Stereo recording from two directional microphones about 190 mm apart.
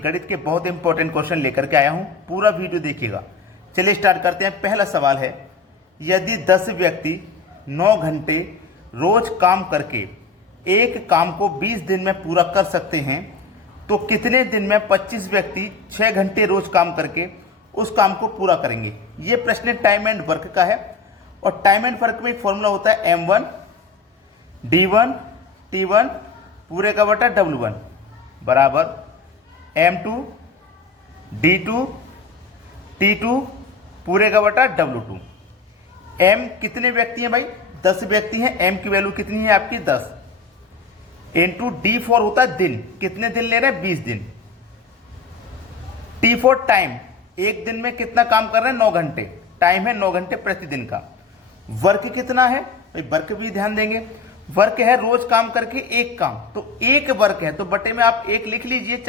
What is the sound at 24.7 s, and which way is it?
A man's voice, 15° right (ahead or behind).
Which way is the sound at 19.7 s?
15° right (ahead or behind).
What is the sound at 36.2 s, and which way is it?
A man's voice, 10° right (ahead or behind).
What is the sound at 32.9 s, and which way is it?
A man's voice, 10° right (ahead or behind).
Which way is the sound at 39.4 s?
10° right (ahead or behind).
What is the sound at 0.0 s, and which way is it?
A man's voice, 10° right (ahead or behind).